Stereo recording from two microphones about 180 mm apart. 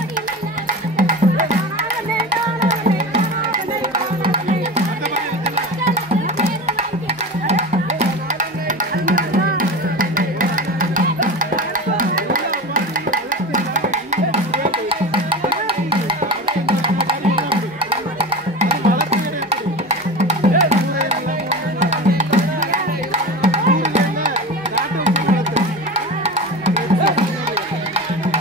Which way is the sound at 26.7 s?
40° right (ahead or behind).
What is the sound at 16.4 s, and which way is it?
Music, 30° right (ahead or behind).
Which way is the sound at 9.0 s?
50° right (ahead or behind).